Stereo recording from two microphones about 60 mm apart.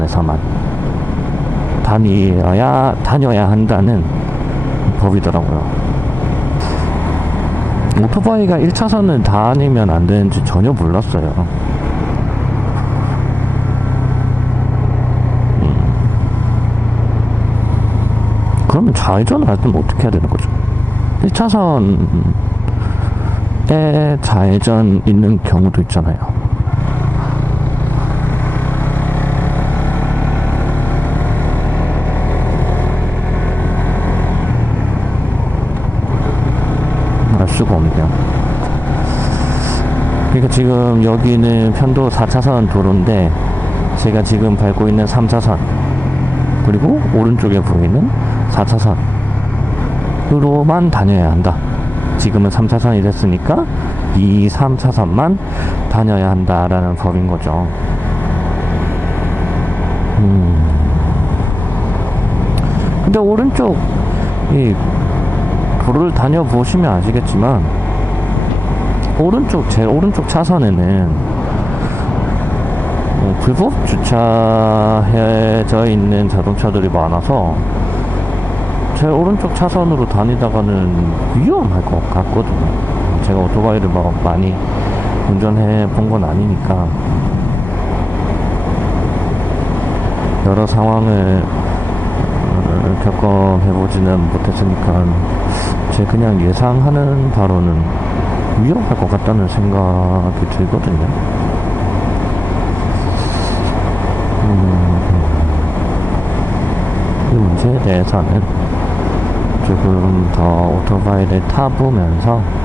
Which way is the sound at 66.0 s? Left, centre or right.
Right.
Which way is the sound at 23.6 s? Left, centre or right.
Right.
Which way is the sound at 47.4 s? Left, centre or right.
Right.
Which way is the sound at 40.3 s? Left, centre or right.
Right.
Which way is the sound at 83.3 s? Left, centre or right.
Right.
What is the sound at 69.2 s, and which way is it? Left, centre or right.
Speech, right.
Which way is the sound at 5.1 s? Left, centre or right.
Right.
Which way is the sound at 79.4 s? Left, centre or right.
Right.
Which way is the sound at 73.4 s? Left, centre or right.
Right.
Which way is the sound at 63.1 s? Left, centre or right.
Right.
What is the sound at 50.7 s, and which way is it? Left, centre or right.
Speech, right.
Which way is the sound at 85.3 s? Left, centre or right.
Right.